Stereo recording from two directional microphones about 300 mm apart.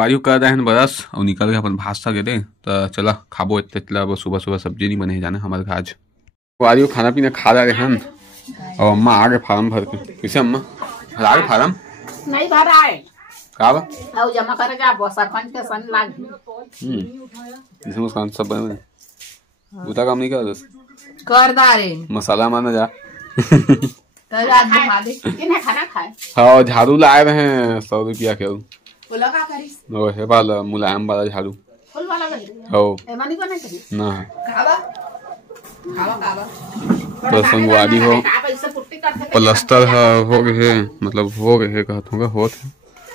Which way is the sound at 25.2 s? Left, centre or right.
Centre.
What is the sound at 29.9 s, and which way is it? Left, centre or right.
Speech, centre.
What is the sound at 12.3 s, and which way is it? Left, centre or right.
A woman's voice, centre.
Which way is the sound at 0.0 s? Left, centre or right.
Centre.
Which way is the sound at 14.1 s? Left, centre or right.
Centre.